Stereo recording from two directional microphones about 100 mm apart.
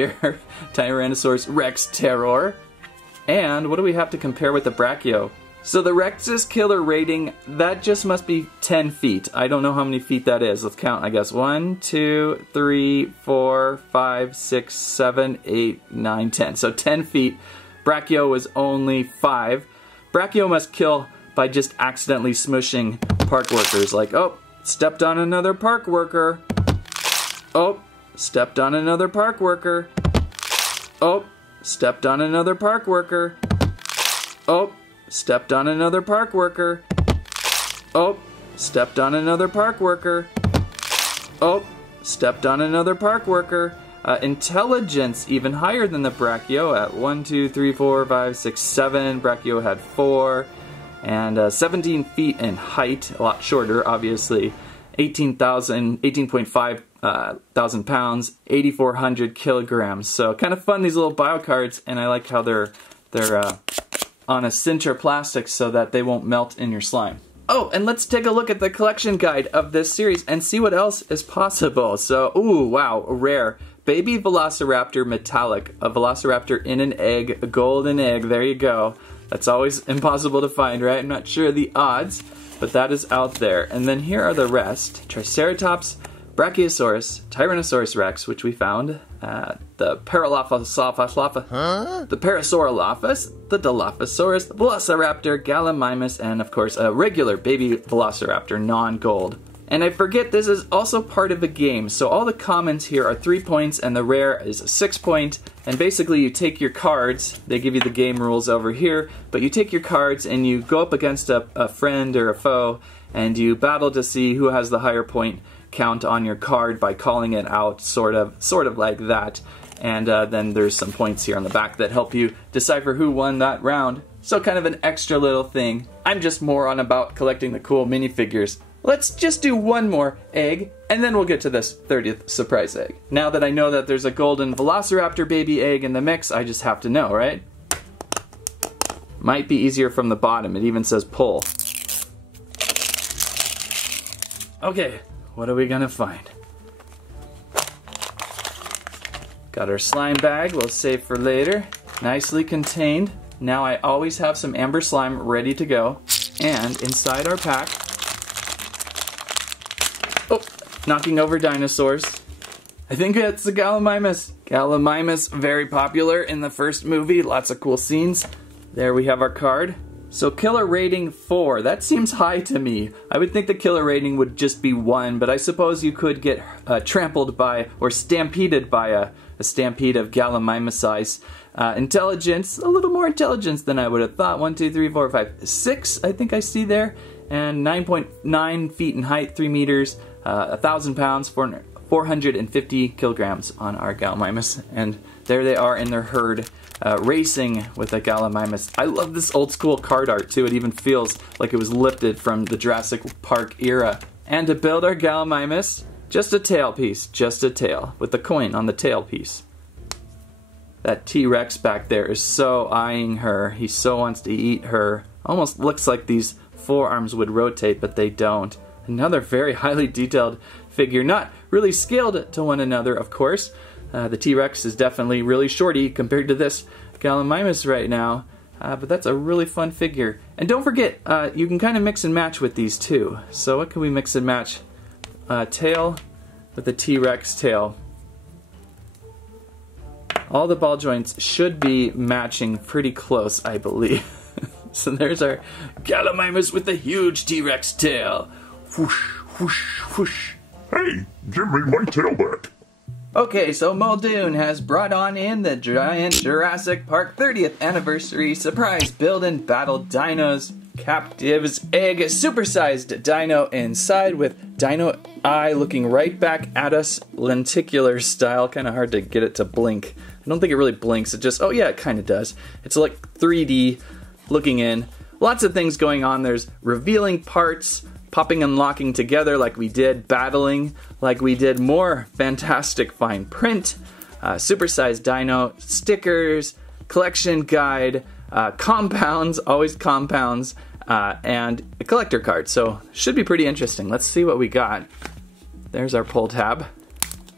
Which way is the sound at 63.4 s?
5° right (ahead or behind).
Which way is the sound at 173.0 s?
30° left (ahead or behind).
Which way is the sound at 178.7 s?
30° left (ahead or behind).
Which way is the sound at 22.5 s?
30° left (ahead or behind).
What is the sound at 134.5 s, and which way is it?
Speech, 20° left (ahead or behind).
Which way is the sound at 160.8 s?
Centre (ahead or behind).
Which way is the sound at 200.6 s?
15° left (ahead or behind).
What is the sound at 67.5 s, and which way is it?
Speech, 10° left (ahead or behind).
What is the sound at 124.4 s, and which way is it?
Speech, 15° left (ahead or behind).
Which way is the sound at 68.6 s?
15° left (ahead or behind).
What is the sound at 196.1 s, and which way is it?
Speech, centre (ahead or behind).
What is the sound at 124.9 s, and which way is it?
Speech, 35° left (ahead or behind).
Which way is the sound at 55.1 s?
20° left (ahead or behind).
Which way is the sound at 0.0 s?
10° left (ahead or behind).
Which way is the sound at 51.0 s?
15° left (ahead or behind).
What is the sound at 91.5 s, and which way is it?
Speech, centre (ahead or behind).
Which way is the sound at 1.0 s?
20° left (ahead or behind).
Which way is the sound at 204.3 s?
20° left (ahead or behind).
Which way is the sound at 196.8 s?
30° left (ahead or behind).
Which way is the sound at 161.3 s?
15° left (ahead or behind).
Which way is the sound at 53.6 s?
35° left (ahead or behind).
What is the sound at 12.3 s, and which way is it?
Speech, 35° left (ahead or behind).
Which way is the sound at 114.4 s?
15° left (ahead or behind).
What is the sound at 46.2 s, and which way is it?
Speech, 30° left (ahead or behind).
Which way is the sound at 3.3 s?
15° left (ahead or behind).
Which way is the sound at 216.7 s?
30° left (ahead or behind).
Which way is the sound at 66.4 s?
45° left (ahead or behind).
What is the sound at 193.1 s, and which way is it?
Speech, 25° left (ahead or behind).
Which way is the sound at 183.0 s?
30° left (ahead or behind).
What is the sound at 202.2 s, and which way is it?
Speech, centre (ahead or behind).